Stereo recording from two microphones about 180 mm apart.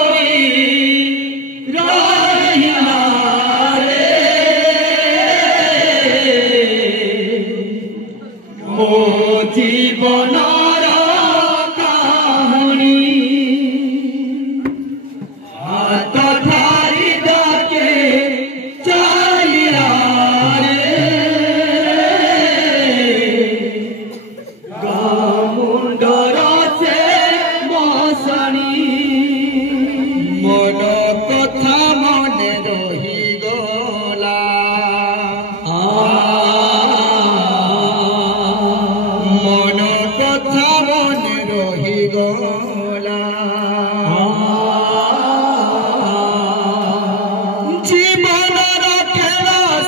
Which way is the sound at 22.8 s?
40° right (ahead or behind).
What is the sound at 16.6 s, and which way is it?
Chant, 40° right (ahead or behind).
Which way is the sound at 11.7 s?
45° right (ahead or behind).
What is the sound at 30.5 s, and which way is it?
Mantra, 35° right (ahead or behind).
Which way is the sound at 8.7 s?
45° right (ahead or behind).